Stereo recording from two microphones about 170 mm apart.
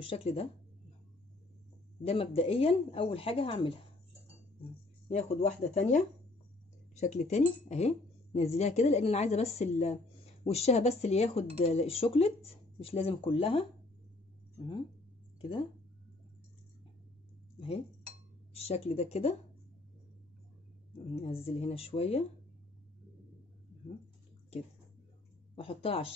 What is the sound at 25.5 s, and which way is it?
Speech, 35° left (ahead or behind).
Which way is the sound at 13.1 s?
30° left (ahead or behind).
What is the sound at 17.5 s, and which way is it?
Speech, 35° left (ahead or behind).